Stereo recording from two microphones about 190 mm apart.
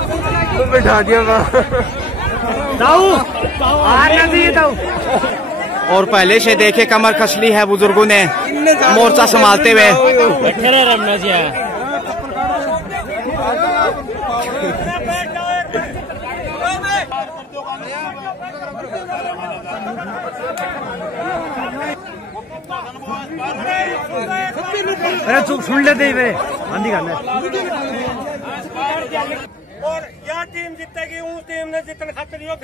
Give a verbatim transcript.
तो बैठा दिया और पहले से देखे कमर खसली है बुजुर्गों ने मोर्चा संभालते हुए। अरे चुप सुन लेते ही मेरे आंधी गाने। और यह टीम जीतेगी उस टीम ने जितने खातिर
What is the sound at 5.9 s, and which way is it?
A man's voice, 5° left (ahead or behind).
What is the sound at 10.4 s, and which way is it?
A man's voice, 35° right (ahead or behind).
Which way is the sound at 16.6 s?
Centre (ahead or behind).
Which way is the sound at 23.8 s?
60° left (ahead or behind).